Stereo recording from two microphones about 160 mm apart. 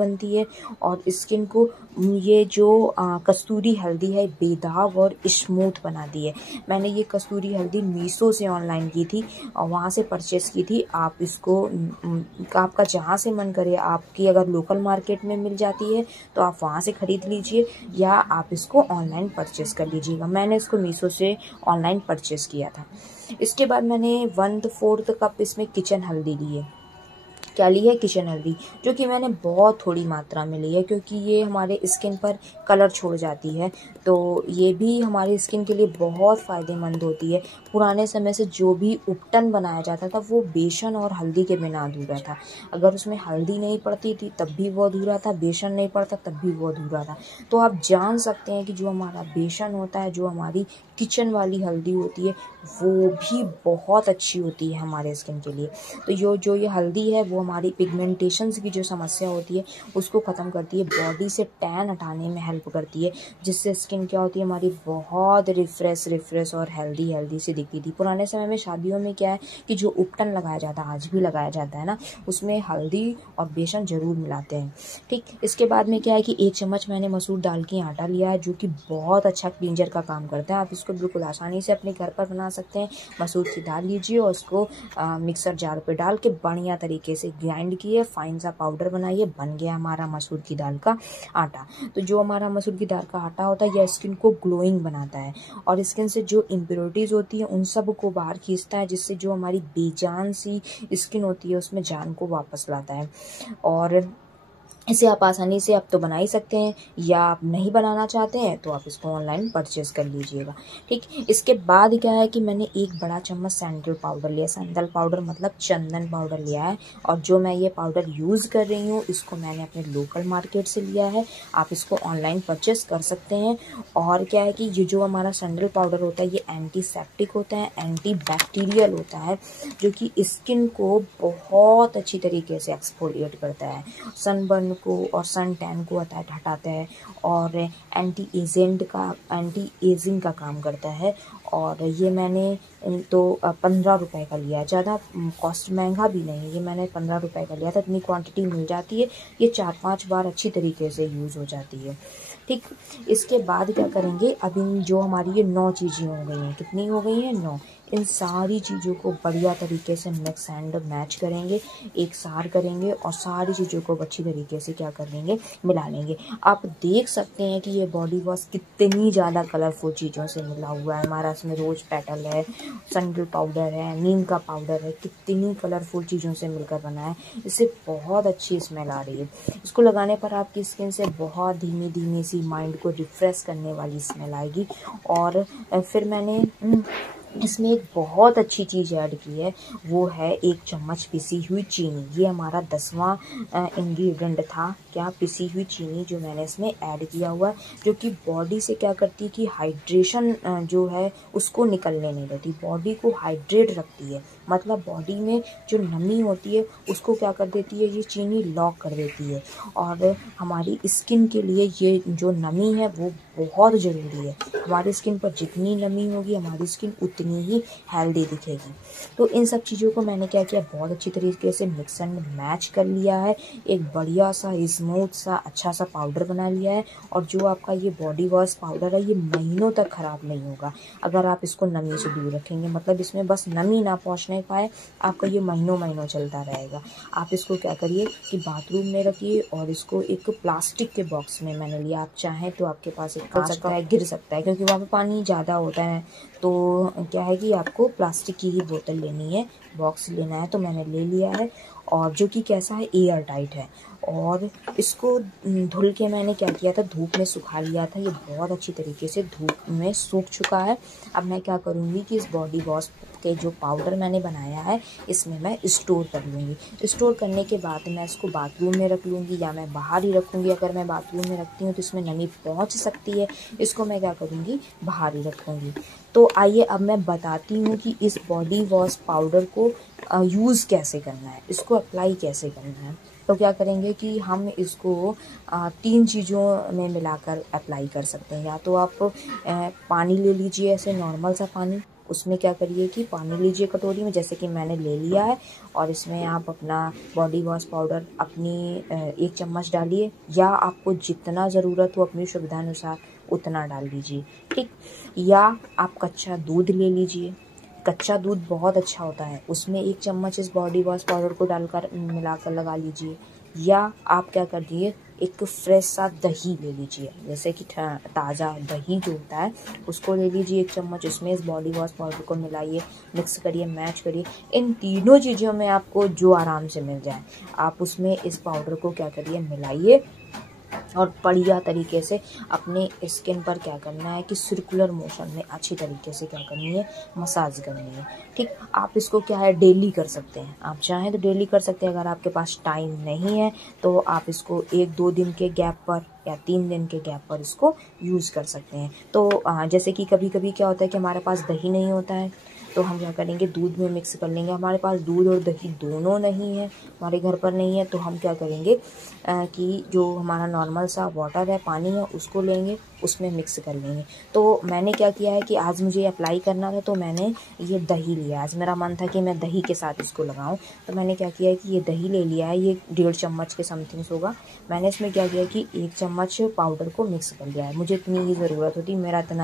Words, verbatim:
बनती है और स्किन को ये जो आ, कस्तूरी हल्दी है बेदाग और स्मूथ बनाती है। मैंने ये कस्तूरी हल्दी मीशो से ऑनलाइन की थी और वहाँ से परचेस की थी। आप इसको आपका जहाँ से मन करे, आपकी अगर लोकल मार्केट में मिल जाती है तो आप वहाँ से ख़रीद लीजिए या आप इसको ऑनलाइन परचेस कर लीजिएगा। मैंने इसको मीशो से ऑनलाइन परचेस किया था। इसके बाद मैंने वन फोर्थ कप इसमें किचन हल्दी ली है। क्या ली है? किचन हल्दी, जो कि मैंने बहुत थोड़ी मात्रा में ली है क्योंकि ये हमारे स्किन पर कलर छोड़ जाती है, तो ये भी हमारी स्किन के लिए बहुत फ़ायदेमंद होती है। पुराने समय से जो भी उपटन बनाया जाता था वो बेसन और हल्दी के बिना अधूरा था। अगर उसमें हल्दी नहीं पड़ती थी तब भी वो अधूरा था, बेसन नहीं पड़ता तब भी वो अधूरा था। तो आप जान सकते हैं कि जो हमारा बेसन होता है, जो हमारी किचन वाली हल्दी होती है, वो भी बहुत अच्छी होती है हमारे स्किन के लिए। तो यो जो ये हल्दी है वो हमारी पिगमेंटेशंस की जो समस्या होती है उसको ख़त्म करती है, बॉडी से टैन हटाने में हेल्प करती है, जिससे स्किन क्या होती है हमारी बहुत रिफ्रेश रिफ्रेश और हेल्दी हेल्दी सी दिखती थी। पुराने समय में शादियों में क्या है कि जो उपटन लगाया जाता है, आज भी लगाया जाता है ना, उसमें हल्दी और बेसन ज़रूर मिलाते हैं। ठीक, इसके बाद में क्या है कि एक चम्मच मैंने मसूर दाल की आटा लिया है जो कि बहुत अच्छा क्लींजर का काम करता है। आप इसको बिल्कुल आसानी से अपने घर पर बना सकते हैं। मसूर की दाल लीजिए और उसको आ, मिक्सर जार पे डाल के बढ़िया तरीके से ग्राइंड किए, फाइन सा पाउडर बनाइए, बन गया हमारा मसूर की दाल का आटा। तो जो हमारा मसूर की दाल का आटा होता है यह स्किन को ग्लोइंग बनाता है और स्किन से जो इम्प्योरिटीज़ होती है उन सब को बाहर खींचता है, जिससे जो हमारी बेजान सी स्किन होती है उसमें जान को वापस लाता है। और इसे आप आसानी से आप तो बना ही सकते हैं, या आप नहीं बनाना चाहते हैं तो आप इसको ऑनलाइन परचेस कर लीजिएगा। ठीक, इसके बाद क्या है कि मैंने एक बड़ा चम्मच सैंडल पाउडर लिया। सैंडल पाउडर मतलब चंदन पाउडर लिया है और जो मैं ये पाउडर यूज़ कर रही हूँ इसको मैंने अपने लोकल मार्केट से लिया है। आप इसको ऑनलाइन परचेस कर सकते हैं। और क्या है कि ये जो हमारा सैंडल पाउडर होता है ये एंटीसेप्टिक होता है, एंटी बैक्टीरियल होता है, जो कि स्किन को बहुत अच्छी तरीके से एक्सफोलिएट करता है, सनबर्न को और सन टैन को हटाता है और एंटी एजेंट का एंटी एजिंग का काम करता है। और ये मैंने तो पंद्रह रुपए का लिया, ज़्यादा कॉस्ट महंगा भी नहीं है, ये मैंने पंद्रह रुपए का लिया था। इतनी क्वांटिटी मिल जाती है, ये चार पांच बार अच्छी तरीके से यूज़ हो जाती है। ठीक, इसके बाद क्या करेंगे, अब इन जो हमारी ये नौ चीज़ें हो गई हैं, कितनी हो गई हैं? नौ। इन सारी चीज़ों को बढ़िया तरीके से मिक्स एंड मैच करेंगे, एक सार करेंगे और सारी चीज़ों को अच्छी तरीके से क्या कर लेंगे, मिला लेंगे। आप देख सकते हैं कि ये बॉडी वॉश कितनी ज़्यादा कलरफुल चीज़ों से मिला हुआ है। हमारा इसमें रोज़ पेटल है, सैंडल पाउडर है, नीम का पाउडर है, कितनी कलरफुल चीज़ों से मिलकर बना है। इससे बहुत अच्छी स्मेल आ रही है। इसको लगाने पर आपकी स्किन से बहुत धीमी धीमी सी माइंड को रिफ्रेश करने वाली स्मेल आएगी। और फिर मैंने इसमें एक बहुत अच्छी चीज़ ऐड की है, वो है एक चम्मच पिसी हुई चीनी। ये हमारा दसवां इंग्रेडिएंट था, क्या? पिसी हुई चीनी, जो मैंने इसमें ऐड किया हुआ है, जो कि बॉडी से क्या करती है कि हाइड्रेशन जो है उसको निकलने नहीं देती, बॉडी को हाइड्रेट रखती है, मतलब बॉडी में जो नमी होती है उसको क्या कर देती है, ये चीनी लॉक कर देती है। और हमारी स्किन के लिए ये जो नमी है वो बहुत ज़रूरी है। हमारी स्किन पर जितनी नमी होगी हमारी स्किन उतनी ही हेल्दी दिखेगी। तो इन सब चीज़ों को मैंने क्या किया, बहुत अच्छी तरीके से मिक्सर में मैच कर लिया है, एक बढ़िया सा स्मूथ सा अच्छा सा पाउडर बना लिया है। और जो आपका ये बॉडी वॉश पाउडर है ये महीनों तक ख़राब नहीं होगा अगर आप इसको नमी से दूर रखेंगे, मतलब इसमें बस नमी ना पहुंचने पाए, आपका ये महीनों महीनों चलता रहेगा। आप इसको क्या करिए कि बाथरूम में रखिए और इसको एक प्लास्टिक के बॉक्स में मैंने लिया। आप चाहें तो आपके पास एक गिर सकता है गिर सकता है क्योंकि वहाँ पे पानी ज़्यादा होता है, तो क्या है कि आपको प्लास्टिक की ही बोतल लेनी है, बॉक्स लेना है। तो मैंने ले लिया है और जो कि कैसा है, एयर टाइट है। और इसको धुल के मैंने क्या किया था, धूप में सुखा लिया था। ये बहुत अच्छी तरीके से धूप में सूख चुका है। अब मैं क्या करूँगी कि इस बॉडी वॉश के जो पाउडर मैंने बनाया है इसमें मैं स्टोर कर लूँगी। स्टोर करने के बाद मैं इसको बाथरूम में रख लूँगी या मैं बाहर ही रखूँगी। अगर मैं बाथरूम में रखती हूँ तो इसमें नमी पहुँच सकती है, इसको मैं क्या करूँगी, बाहर ही रखूँगी। तो आइए अब मैं बताती हूँ कि इस बॉडी वॉश पाउडर को यूज़ कैसे करना है, इसको अप्लाई कैसे करना है। तो क्या करेंगे कि हम इसको आ, तीन चीज़ों में मिलाकर अप्लाई कर सकते हैं। या तो आप आ, पानी ले लीजिए, ऐसे नॉर्मल सा पानी, उसमें क्या करिए कि पानी लीजिए कटोरी में, जैसे कि मैंने ले लिया है, और इसमें आप अपना बॉडी वॉश पाउडर अपनी एक चम्मच डालिए, या आपको जितना ज़रूरत हो अपनी सुविधानुसार उतना डाल लीजिए, ठीक। या आप कच्चा दूध ले लीजिए, कच्चा दूध बहुत अच्छा होता है, उसमें एक चम्मच इस बॉडी वॉश पाउडर को डालकर मिलाकर लगा लीजिए। या आप क्या कर दिए, एक फ्रेश सा दही ले लीजिए, जैसे कि ताज़ा दही जो होता है उसको ले लीजिए एक चम्मच, उसमें इस बॉडी वॉश पाउडर को मिलाइए, मिक्स करिए, मैच करिए। इन तीनों चीज़ों में आपको जो आराम से मिल जाए आप उसमें इस पाउडर को क्या करिए, मिलाइए और बढ़िया तरीके से अपने स्किन पर क्या करना है कि सर्कुलर मोशन में अच्छी तरीके से क्या करनी है, मसाज करनी है, ठीक। आप इसको क्या है, डेली कर सकते हैं, आप चाहें तो डेली कर सकते हैं। अगर आपके पास टाइम नहीं है तो आप इसको एक दो दिन के गैप पर या तीन दिन के गैप पर इसको यूज़ कर सकते हैं। तो जैसे कि कभी कभी क्या होता है कि हमारे पास दही नहीं होता है, तो हम क्या करेंगे, दूध में मिक्स कर लेंगे। हमारे पास दूध और दही दोनों नहीं है, हमारे घर पर नहीं है, तो हम क्या करेंगे आ, कि जो हमारा नॉर्मल सा वाटर है, पानी है, उसको लेंगे, उसमें मिक्स कर लेंगे। तो मैंने क्या किया है कि आज मुझे अप्लाई करना था तो मैंने ये दही लिया। आज मेरा मन था कि मैं दही के साथ इसको लगाऊं, तो मैंने क्या किया है कि ये दही ले लिया है, ये डेढ़ चम्मच के समथिंग होगा। मैंने इसमें क्या किया कि एक चम्मच पाउडर को मिक्स कर लिया है, मुझे इतनी ही ज़रूरत होती, मेरा इतना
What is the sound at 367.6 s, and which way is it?
Speech, 20° right (ahead or behind).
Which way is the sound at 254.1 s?
20° right (ahead or behind).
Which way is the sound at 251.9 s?
25° right (ahead or behind).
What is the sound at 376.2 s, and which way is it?
Speech, 20° right (ahead or behind).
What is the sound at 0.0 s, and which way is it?
A woman's voice, 20° right (ahead or behind).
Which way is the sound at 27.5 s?
20° right (ahead or behind).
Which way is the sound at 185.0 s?
15° right (ahead or behind).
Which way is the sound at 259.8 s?
20° right (ahead or behind).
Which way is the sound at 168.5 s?
10° right (ahead or behind).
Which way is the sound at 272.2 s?
25° right (ahead or behind).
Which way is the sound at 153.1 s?
20° right (ahead or behind).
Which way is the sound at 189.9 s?
15° right (ahead or behind).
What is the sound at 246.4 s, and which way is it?
Speech, 15° right (ahead or behind).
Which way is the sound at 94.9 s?
25° right (ahead or behind).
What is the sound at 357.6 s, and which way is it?
Speech, 10° right (ahead or behind).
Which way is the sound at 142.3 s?
20° right (ahead or behind).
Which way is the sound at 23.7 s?
20° right (ahead or behind).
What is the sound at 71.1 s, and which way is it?
Speech, 20° right (ahead or behind).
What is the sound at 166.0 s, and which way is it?
A woman's voice, 10° right (ahead or behind).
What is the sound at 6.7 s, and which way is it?
A woman's voice, 25° right (ahead or behind).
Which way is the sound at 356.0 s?
20° right (ahead or behind).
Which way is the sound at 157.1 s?
15° right (ahead or behind).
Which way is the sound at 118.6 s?
15° right (ahead or behind).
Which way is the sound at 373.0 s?
15° right (ahead or behind).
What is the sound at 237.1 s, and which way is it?
Speech, 25° right (ahead or behind).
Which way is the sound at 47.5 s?
20° right (ahead or behind).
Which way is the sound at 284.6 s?
25° right (ahead or behind).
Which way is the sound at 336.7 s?
20° right (ahead or behind).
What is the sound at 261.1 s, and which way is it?
Speech, 20° right (ahead or behind).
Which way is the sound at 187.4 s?
20° right (ahead or behind).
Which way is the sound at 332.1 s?
25° right (ahead or behind).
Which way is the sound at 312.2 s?
25° right (ahead or behind).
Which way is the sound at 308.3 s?
20° right (ahead or behind).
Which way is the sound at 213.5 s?
20° right (ahead or behind).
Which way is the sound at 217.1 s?
20° right (ahead or behind).